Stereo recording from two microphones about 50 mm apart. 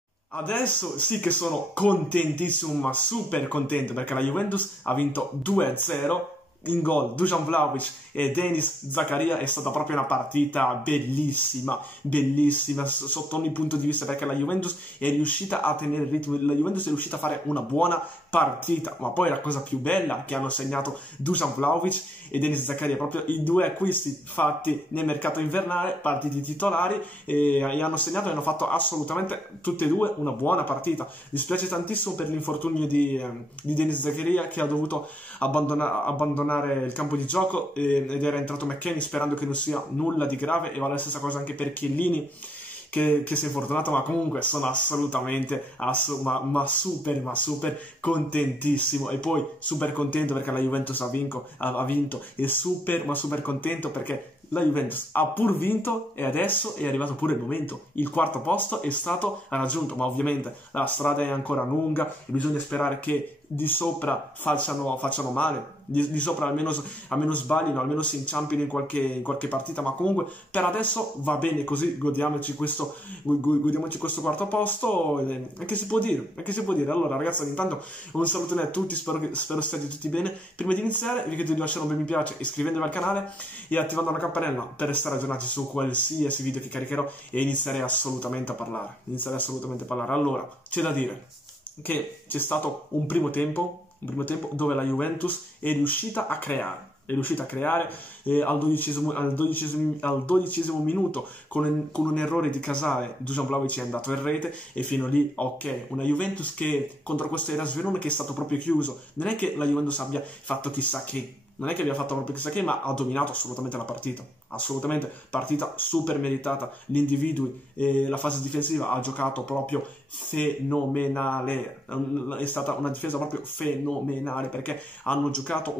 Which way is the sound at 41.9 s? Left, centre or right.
Left.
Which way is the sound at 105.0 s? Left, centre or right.
Left.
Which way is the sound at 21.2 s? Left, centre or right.
Left.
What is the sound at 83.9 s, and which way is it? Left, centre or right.
Speech, left.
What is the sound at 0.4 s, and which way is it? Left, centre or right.
Speech, left.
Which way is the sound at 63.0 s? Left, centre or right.
Left.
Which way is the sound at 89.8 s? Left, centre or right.
Left.